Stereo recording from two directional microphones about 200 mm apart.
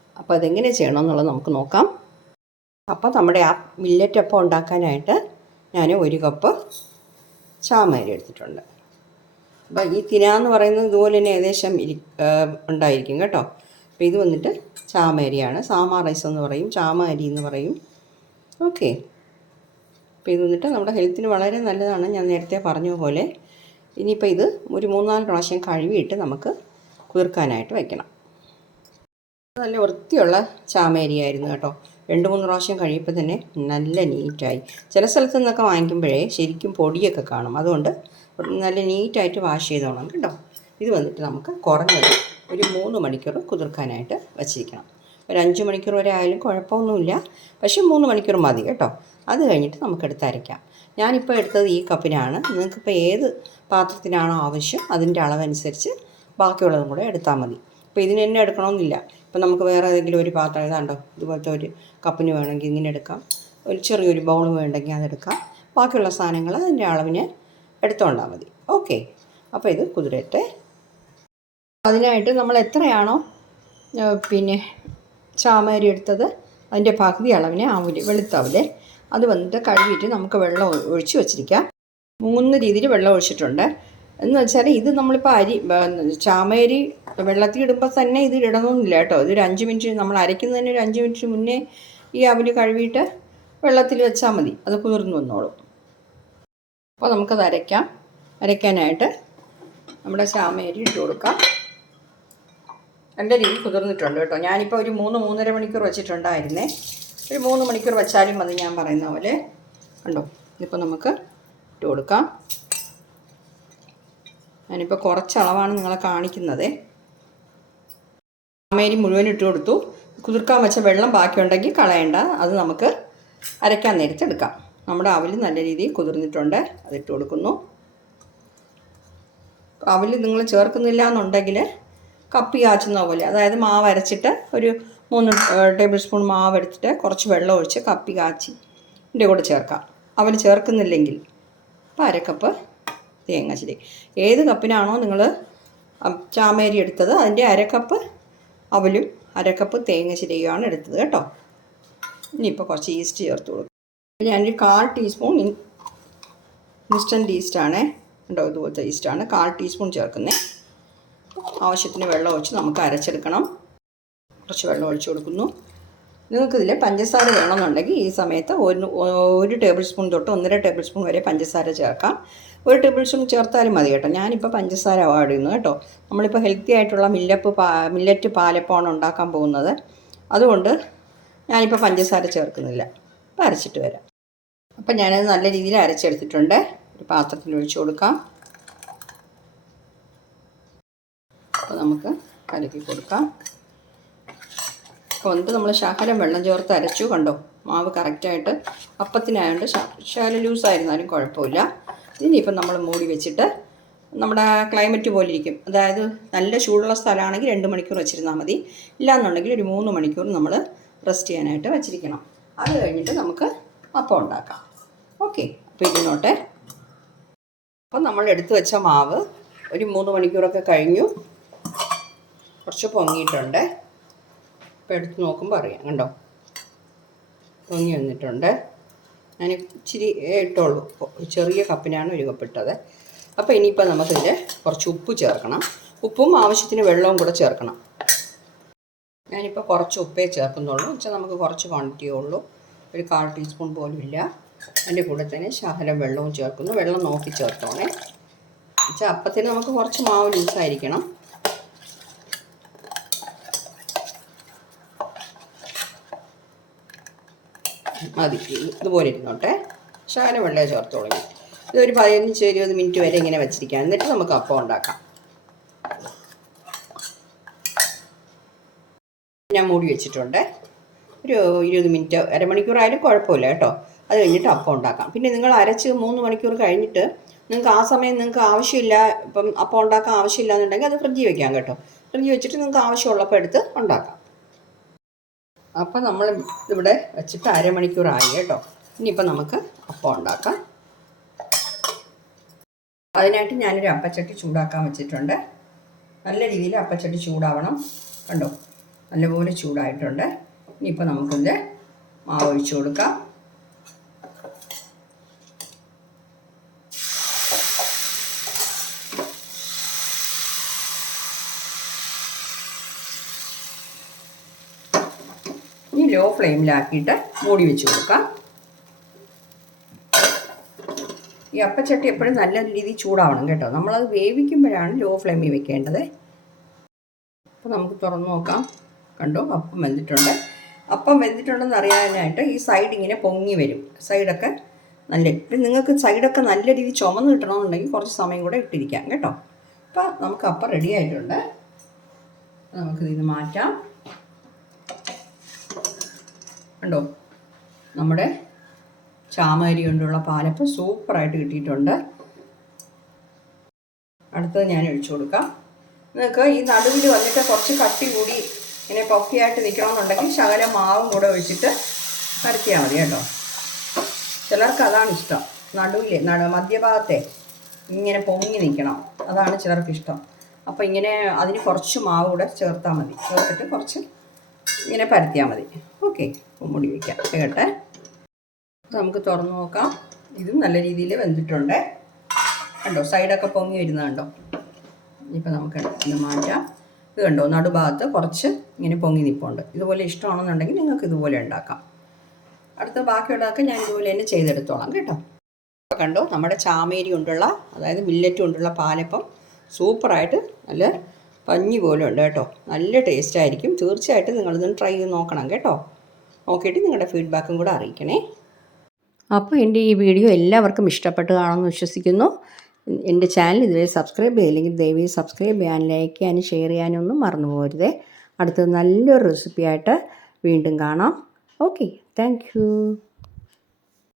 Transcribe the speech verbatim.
അപ്പോൾ അതെങ്ങനെ ചെയ്യണമെന്നുള്ളത് നമുക്ക് നോക്കാം. അപ്പോൾ നമ്മുടെ ആ മില്ലറ്റ് അപ്പം ഉണ്ടാക്കാനായിട്ട് ഞാൻ ഒരു കപ്പ് ചാമരി എടുത്തിട്ടുണ്ട്. അപ്പോൾ ഈ തിന എന്ന് പറയുന്നത് ഇതുപോലെ തന്നെ ഏകദേശം ഇരി ഉണ്ടായിരിക്കും കേട്ടോ. അപ്പോൾ ഇത് വന്നിട്ട് ചാമരിയാണ്. സാമാ റൈസ് എന്ന് പറയും, ചാമ അരി എന്ന് പറയും. ഓക്കെ, അപ്പോൾ ഇത് വന്നിട്ട് നമ്മുടെ ഹെൽത്തിന് വളരെ നല്ലതാണ്, ഞാൻ നേരത്തെ പറഞ്ഞ പോലെ. ഇനിയിപ്പോൾ ഇത് ഒരു മൂന്നാല് പ്രാവശ്യം കഴുകിയിട്ട് നമുക്ക് കുതിർക്കാനായിട്ട് വയ്ക്കണം. നല്ല വൃത്തിയുള്ള ചാമരിയായിരുന്നു കേട്ടോ. രണ്ട് മൂന്ന് പ്രാവശ്യം കഴിയുമ്പോൾ തന്നെ നല്ല നീറ്റായി. ചില സ്ഥലത്തു നിന്നൊക്കെ വാങ്ങിക്കുമ്പോഴേ ശരിക്കും പൊടിയൊക്കെ കാണും, അതുകൊണ്ട് നല്ല നീറ്റായിട്ട് വാഷ് ചെയ്തോണം കേട്ടോ. ഇത് വന്നിട്ട് നമുക്ക് കുറഞ്ഞത് ഒരു മൂന്ന് മണിക്കൂർ കുതിർക്കാനായിട്ട് വച്ചിരിക്കണം. ഒരു അഞ്ച് മണിക്കൂർ വരെ ആയാലും കുഴപ്പമൊന്നുമില്ല, പക്ഷേ മൂന്ന് മണിക്കൂർ മതി കേട്ടോ. അത് കഴിഞ്ഞിട്ട് നമുക്കെടുത്ത് അരയ്ക്കാം. ഞാനിപ്പോൾ എടുത്തത് ഈ കപ്പിനാണ്. നിങ്ങൾക്കിപ്പോൾ ഏത് പാത്രത്തിനാണോ ആവശ്യം അതിൻ്റെ അളവനുസരിച്ച് ബാക്കിയുള്ളതും കൂടെ എടുത്താൽ മതി. ഇപ്പോൾ ഇതിന് തന്നെ എടുക്കണമെന്നില്ല. ഇപ്പോൾ നമുക്ക് വേറെ ഏതെങ്കിലും ഒരു പാത്രം ഇതാണ്ടോ ഇതുപോലത്തെ ഒരു കപ്പിന് വേണമെങ്കിൽ ഇങ്ങനെ എടുക്കാം. ഒരു ചെറിയൊരു ബൗൾ വേണ്ടെങ്കിൽ അതെടുക്കാം. ബാക്കിയുള്ള സാധനങ്ങൾ അതിൻ്റെ അളവിന് എടുത്തുകൊണ്ടാൽ മതി. ഓക്കെ, അപ്പോൾ ഇത് കുതിരട്ടെ. അതിനായിട്ട് നമ്മൾ എത്രയാണോ പിന്നെ ചാമരി എടുത്തത് അതിൻ്റെ പകുതി അളവിന് ആവില്ല വെളുത്താവില്ലേ, അത് വന്നിട്ട് കഴുകിയിട്ട് നമുക്ക് വെള്ളം ഒഴിച്ച് വെച്ചിരിക്കാം. മൂന്ന് രീതിയിൽ വെള്ളം ഒഴിച്ചിട്ടുണ്ട്. എന്ന് വെച്ചാൽ ഇത് നമ്മളിപ്പോൾ അരി ചാമരി വെള്ളത്തിൽ ഇടുമ്പോൾ തന്നെ ഇത് ഇടണമെന്നില്ല കേട്ടോ. ഇതൊരു അഞ്ച് മിനിറ്റ് നമ്മൾ അരയ്ക്കുന്നതിന് ഒരു അഞ്ച് മിനിറ്റ് മുന്നേ ഈ അവല് കഴുകിയിട്ട് വെള്ളത്തിൽ വെച്ചാൽ മതി, അത് കുതിർന്ന് വന്നോളും. അപ്പോൾ നമുക്കത് അരയ്ക്കാം. അരയ്ക്കാനായിട്ട് നമ്മുടെ ചാമരി ഇട്ട് കൊടുക്കാം. എൻ്റെ രീതി കുതിർന്നിട്ടുണ്ട് കേട്ടോ. ഞാനിപ്പോൾ ഒരു മൂന്ന് മൂന്നര മണിക്കൂർ വെച്ചിട്ടുണ്ടായിരുന്നേ. ഒരു മൂന്ന് മണിക്കൂർ വെച്ചാലും മതി, ഞാൻ പറയുന്ന പോലെ. കണ്ടോ, ഇതിപ്പോൾ നമുക്ക് ഇട്ട് കൊടുക്കാം. ഞാനിപ്പോൾ കുറച്ച് അളവാണ് നിങ്ങളെ കാണിക്കുന്നത്. ചാമരി മുഴുവൻ ഇട്ട് കൊടുത്തു. കുതിർക്കാൻ വെച്ച വെള്ളം ബാക്കിയുണ്ടെങ്കിൽ കളയണ്ട, അത് നമുക്ക് അരയ്ക്കാൻ നേരത്തെ എടുക്കാം. നമ്മുടെ അവല് നല്ല രീതിയിൽ കുതിർന്നിട്ടുണ്ട്, അതിട്ട് കൊടുക്കുന്നു. അവല് നിങ്ങൾ ചേർക്കുന്നില്ല എന്നുണ്ടെങ്കിൽ കപ്പി കാച്ചുന്ന പോലെ, അതായത് മാവ് അരച്ചിട്ട് ഒരു മൂന്ന് ടേബിൾ സ്പൂൺ മാവ് എടുത്തിട്ട് കുറച്ച് വെള്ളം ഒഴിച്ച് കപ്പി കാച്ചി ഇതിൻ്റെ കൂടെ ചേർക്കാം. അവൽ ചേർക്കുന്നില്ലെങ്കിൽ അപ്പോൾ അരക്കപ്പ് തേങ്ങ ചിരി. ഏത് കപ്പിനാണോ നിങ്ങൾ ചാമരി എടുത്തത് അതിൻ്റെ അരക്കപ്പ് അവലും അരക്കപ്പ് തേങ്ങ ചിരയുമാണ് എടുത്തത് കേട്ടോ. ഇനിയിപ്പോൾ കുറച്ച് ഈസ്റ്റ് ചേർത്ത് കൊടുക്കും. ഞാനൊരു കാൽ ടീസ്പൂൺ ഇൻസ്റ്റൻറ്റ് ഈസ്റ്റാണ് കേട്ടോ, ഇതുപോലത്തെ ഈസ്റ്റാണ്. കാൽ ടീസ്പൂൺ ചേർക്കുന്നത്. ആവശ്യത്തിന് വെള്ളം ഒഴിച്ച് നമുക്ക് അരച്ചെടുക്കണം. കുറച്ച് വെള്ളം ഒഴിച്ച് കൊടുക്കുന്നു. നിങ്ങൾക്കിതിൽ പഞ്ചസാര വേണമെന്നുണ്ടെങ്കിൽ ഈ സമയത്ത് ഒരു ഒരു ടേബിൾ സ്പൂൺ തൊട്ട് ഒന്നര ടേബിൾ സ്പൂൺ വരെ പഞ്ചസാര ചേർക്കാം. ഒരു ടേബിൾ സ്പൂൺ ചേർത്താലും മതി കേട്ടോ. ഞാനിപ്പോൾ പഞ്ചസാര അവോയ്ഡ് ചെയ്യുന്നു കേട്ടോ. നമ്മളിപ്പോൾ ഹെൽത്തി ആയിട്ടുള്ള മില്ലപ്പ് പാ മില്ലറ്റ് പാലപ്പമാണ് ഉണ്ടാക്കാൻ പോകുന്നത്, അതുകൊണ്ട് ഞാനിപ്പോൾ പഞ്ചസാര ചേർക്കുന്നില്ല. അപ്പോൾ അരച്ചിട്ട് വരാം. അപ്പം ഞാനത് നല്ല രീതിയിൽ അരച്ചെടുത്തിട്ടുണ്ട്. ഒരു പാത്രത്തിൽ ഒഴിച്ച് കൊടുക്കാം. അപ്പോൾ നമുക്ക് കലക്കി കൊടുക്കാം. അപ്പോൾ വന്നിട്ട് നമ്മൾ ശകലം വെള്ളം ചേർത്ത് അരച്ചു. കണ്ടോ, മാവ് കറക്റ്റായിട്ട് അപ്പത്തിനായതുകൊണ്ട് ശകലം ലൂസായിരുന്നാലും കുഴപ്പമില്ല. ഇനിയിപ്പം നമ്മൾ മൂടി വെച്ചിട്ട് നമ്മുടെ ക്ലൈമറ്റ് പോലെ ഇരിക്കും. അതായത് നല്ല ചൂടുള്ള സ്ഥലമാണെങ്കിൽ രണ്ട് മണിക്കൂർ വെച്ചിരുന്നാൽ മതി. ഇല്ലയെന്നുണ്ടെങ്കിൽ ഒരു മൂന്ന് മണിക്കൂർ നമ്മൾ റെസ്റ്റ് ചെയ്യാനായിട്ട് വെച്ചിരിക്കണം. അത് കഴിഞ്ഞിട്ട് നമുക്ക് അപ്പം ഉണ്ടാക്കാം. ഓക്കെ, അപ്പോൾ ഇരുന്നോട്ടെ. അപ്പം നമ്മൾ എടുത്തു വെച്ച മാവ് ഒരു മൂന്ന് മണിക്കൂറൊക്കെ കഴിഞ്ഞു, കുറച്ച് പൊങ്ങിയിട്ടുണ്ട്. അപ്പോൾ എടുത്ത് നോക്കുമ്പോൾ അറിയാം, കണ്ടോ പൊങ്ങി വന്നിട്ടുണ്ട്. ഞാൻ ഇച്ചിരി ഇട്ടുള്ളൂ, ചെറിയ കപ്പിനാണ് ഒരു കപ്പ് ഇട്ടത്. അപ്പോൾ ഇനിയിപ്പോൾ നമുക്കിതിൽ കുറച്ച് ഉപ്പ് ചേർക്കണം. ഉപ്പും ആവശ്യത്തിന് വെള്ളവും കൂടെ ചേർക്കണം. ഞാനിപ്പോൾ കുറച്ച് ഉപ്പേ ചേർക്കുന്നുള്ളൂ, വെച്ചാൽ നമുക്ക് കുറച്ച് ക്വാണ്ടിറ്റിയേ ഉള്ളൂ, ഒരു കാൽ ടീസ്പൂൺ പോലും ഇല്ല. അതിൻ്റെ കൂടെ തന്നെ ശകലം വെള്ളവും ചേർക്കുന്നു. വെള്ളം നോക്കി ചേർത്തോണേ, വെച്ചാൽ അപ്പത്തിന് നമുക്ക് കുറച്ച് മാവ് ലൂസായിരിക്കണം. മതി, ഇതുപോലെ ഇരുന്നോട്ടെ. ശകലം വെള്ളം ചേർത്തോളൂ. ഇതൊരു പതിനഞ്ച് ഇരുപത് മിനിറ്റ് വരെ ഇങ്ങനെ വെച്ചിരിക്കാം, എന്നിട്ട് നമുക്ക് അപ്പം ഉണ്ടാക്കാം. ഞാൻ മൂടി വെച്ചിട്ടുണ്ട്. ഒരു ഇരുപത് മിനിറ്റ് അരമണിക്കൂറായാലും കുഴപ്പമില്ല കേട്ടോ. അത് കഴിഞ്ഞിട്ട് അപ്പം ഉണ്ടാക്കാം. പിന്നെ നിങ്ങൾ അരച്ച് മൂന്ന് മണിക്കൂർ കഴിഞ്ഞിട്ട് നിങ്ങൾക്ക് ആ സമയം നിങ്ങൾക്ക് ആവശ്യമില്ല, ഇപ്പം അപ്പം ഉണ്ടാക്കാൻ ആവശ്യമില്ല എന്നുണ്ടെങ്കിൽ അത് ഫ്രിഡ്ജിൽ വെക്കാം കേട്ടോ. ഫ്രിഡ്ജിൽ വെച്ചിട്ട് നിങ്ങൾക്ക് ആവശ്യമുള്ളപ്പോൾ എടുത്ത് ഉണ്ടാക്കാം. അപ്പം നമ്മൾ ഇവിടെ വെച്ചിട്ട് അരമണിക്കൂറായി കേട്ടോ. ഇനിയിപ്പോൾ നമുക്ക് അപ്പം ഉണ്ടാക്കാം. അതിനായിട്ട് ഞാനൊരു അപ്പച്ചട്ടി ചൂടാക്കാൻ വെച്ചിട്ടുണ്ട്. നല്ല രീതിയിൽ അപ്പച്ചട്ടി ചൂടാവണം, കണ്ടോ നല്ലപോലെ ചൂടായിട്ടുണ്ട്. ഇനിയിപ്പോൾ നമുക്കിതിൻ്റെ മാവ് ഒഴിച്ചു കൊടുക്കാം. ഇനി ലോ ഫ്ലെയിമിലാക്കിയിട്ട് മൂടി വെച്ച് കൊടുക്കാം. ഈ അപ്പച്ചട്ടി എപ്പോഴും നല്ല രീതിയിൽ ചൂടാവണം കേട്ടോ. നമ്മളത് വേവിക്കുമ്പോഴാണ് ലോ ഫ്ലെയിമിൽ വെക്കേണ്ടത്. അപ്പോൾ നമുക്ക് തുറന്ന് നോക്കാം. കണ്ടോ അപ്പം വെന്തിട്ടുണ്ട്. അപ്പം വെന്തിട്ടുണ്ടെന്ന് അറിയാനായിട്ട് ഈ സൈഡ് ഇങ്ങനെ പൊങ്ങി വരും. സൈഡൊക്കെ നല്ല ഇപ്പം നിങ്ങൾക്ക് സൈഡൊക്കെ നല്ല രീതിയിൽ ചുമന്ന് കിട്ടണമെന്നുണ്ടെങ്കിൽ കുറച്ച് സമയം കൂടെ ഇട്ടിരിക്കാം കേട്ടോ. അപ്പോൾ നമുക്ക് അപ്പം റെഡി ആയിട്ടുണ്ട്. നമുക്കിതിന് മാറ്റാം. കണ്ടോ നമ്മുടെ ചാമരി കൊണ്ടുള്ള പാലപ്പം സൂപ്പറായിട്ട് കിട്ടിയിട്ടുണ്ട്. അടുത്തത് ഞാൻ ഒഴിച്ചു കൊടുക്കാം. നിങ്ങൾക്ക് ഈ നടുവിൽ വന്നിട്ട് കുറച്ച് കട്ടി കൂടി ഇങ്ങനെ പൊക്കിയായിട്ട് നിൽക്കണമെന്നുണ്ടെങ്കിൽ ശകലം മാവും കൂടെ ഒഴിച്ചിട്ട് പരത്തിയാൽ മതി കേട്ടോ. ചിലർക്ക് അതാണ് ഇഷ്ടം, നടുവിൽ നട മധ്യഭാഗത്തെ ഇങ്ങനെ പൊങ്ങി നിൽക്കണം, അതാണ് ചിലർക്ക് ഇഷ്ടം. അപ്പോൾ ഇങ്ങനെ അതിന് കുറച്ച് മാവ് കൂടെ ചേർത്താൽ മതി. ചേർത്തിട്ട് കുറച്ച് ഇങ്ങനെ പരത്തിയാൽ മതി. ഓക്കെ, മുടി വയ്ക്കാം കേട്ടെ. നമുക്ക് തുറന്ന് നോക്കാം. ഇതും നല്ല രീതിയിൽ വെന്തിട്ടുണ്ട് കണ്ടോ, സൈഡൊക്കെ പൊങ്ങി വരുന്നത് കണ്ടോ. ഇനിയിപ്പോൾ നമുക്ക് ഇത് മാറ്റാം. ഇത് കണ്ടോ നടുഭാഗത്ത് കുറച്ച് ഇങ്ങനെ പൊങ്ങി നിൽപ്പുണ്ട്. ഇതുപോലെ ഇഷ്ടമാണെന്നുണ്ടെങ്കിൽ നിങ്ങൾക്ക് ഇതുപോലെ ഉണ്ടാക്കാം. അടുത്ത ബാക്കിയുള്ളതൊക്കെ ഞാൻ ഇതുപോലെ തന്നെ ചെയ്തെടുത്തോളാം കേട്ടോ. അപ്പോൾ കണ്ടോ നമ്മുടെ ചാമേരി കൊണ്ടുള്ള അതായത് മില്ലറ്റ് കൊണ്ടുള്ള പാലപ്പം സൂപ്പറായിട്ട് നല്ല പഞ്ഞി പോലെ ഉണ്ട് കേട്ടോ. നല്ല ടേസ്റ്റ് ആയിരിക്കും. തീർച്ചയായിട്ടും നിങ്ങളിതൊന്ന് ട്രൈ ചെയ്ത് നോക്കണം കേട്ടോ. നോക്കിയിട്ട് നിങ്ങളുടെ ഫീഡ്ബാക്കും കൂടെ അറിയിക്കണേ. അപ്പോൾ എൻ്റെ ഈ വീഡിയോ എല്ലാവർക്കും ഇഷ്ടപ്പെട്ട് കാണുമെന്ന് വിശ്വസിക്കുന്നു. എൻ്റെ ചാനൽ ഇതുവരെ സബ്സ്ക്രൈബ് ചെയ്തില്ലെങ്കിൽ ദയവായി സബ്സ്ക്രൈബ് ചെയ്യാനും ലൈക്ക് ചെയ്യാനും ഷെയർ ചെയ്യാനും ഒന്നും മറന്നു പോകരുതേ. അടുത്ത നല്ലൊരു റെസിപ്പിയായിട്ട് വീണ്ടും കാണാം. Okay, thank you.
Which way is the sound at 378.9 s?
45° left (ahead or behind).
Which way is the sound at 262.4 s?
40° right (ahead or behind).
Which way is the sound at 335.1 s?
35° left (ahead or behind).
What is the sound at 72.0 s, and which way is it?
A woman's voice, 35° right (ahead or behind).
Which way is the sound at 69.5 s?
35° right (ahead or behind).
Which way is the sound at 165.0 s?
40° right (ahead or behind).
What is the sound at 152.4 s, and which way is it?
Speech, 35° right (ahead or behind).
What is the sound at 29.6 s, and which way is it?
A woman's voice, 35° right (ahead or behind).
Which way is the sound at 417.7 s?
15° right (ahead or behind).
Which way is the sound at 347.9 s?
35° left (ahead or behind).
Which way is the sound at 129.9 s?
45° right (ahead or behind).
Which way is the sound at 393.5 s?
40° left (ahead or behind).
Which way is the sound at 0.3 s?
35° right (ahead or behind).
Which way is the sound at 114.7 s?
35° right (ahead or behind).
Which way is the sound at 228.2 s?
40° right (ahead or behind).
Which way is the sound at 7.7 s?
35° right (ahead or behind).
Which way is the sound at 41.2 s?
20° right (ahead or behind).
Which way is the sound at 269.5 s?
Centre (ahead or behind).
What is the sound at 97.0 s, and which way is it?
Speech, 35° right (ahead or behind).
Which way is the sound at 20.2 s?
35° right (ahead or behind).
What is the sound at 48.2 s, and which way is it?
A woman's voice, 25° right (ahead or behind).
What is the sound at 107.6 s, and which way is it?
Speech, 25° right (ahead or behind).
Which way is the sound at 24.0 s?
35° right (ahead or behind).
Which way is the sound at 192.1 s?
30° right (ahead or behind).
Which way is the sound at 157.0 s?
35° right (ahead or behind).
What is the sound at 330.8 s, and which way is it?
A woman's voice, 40° left (ahead or behind).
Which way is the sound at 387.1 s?
55° left (ahead or behind).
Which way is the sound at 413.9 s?
15° right (ahead or behind).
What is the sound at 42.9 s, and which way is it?
A woman's voice, 25° right (ahead or behind).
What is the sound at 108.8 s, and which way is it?
Speech, 45° right (ahead or behind).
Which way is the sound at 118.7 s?
35° right (ahead or behind).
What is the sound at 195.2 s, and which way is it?
Speech, 35° right (ahead or behind).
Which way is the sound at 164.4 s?
35° right (ahead or behind).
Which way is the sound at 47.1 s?
30° right (ahead or behind).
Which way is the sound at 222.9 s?
40° right (ahead or behind).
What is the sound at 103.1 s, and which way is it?
Speech, 5° right (ahead or behind).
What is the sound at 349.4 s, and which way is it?
A woman's voice, 40° left (ahead or behind).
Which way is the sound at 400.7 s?
35° right (ahead or behind).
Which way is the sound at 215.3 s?
35° right (ahead or behind).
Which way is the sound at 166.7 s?
30° right (ahead or behind).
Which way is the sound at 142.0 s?
35° right (ahead or behind).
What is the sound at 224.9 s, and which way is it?
Speech, 40° right (ahead or behind).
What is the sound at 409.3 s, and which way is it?
A woman's voice, centre (ahead or behind).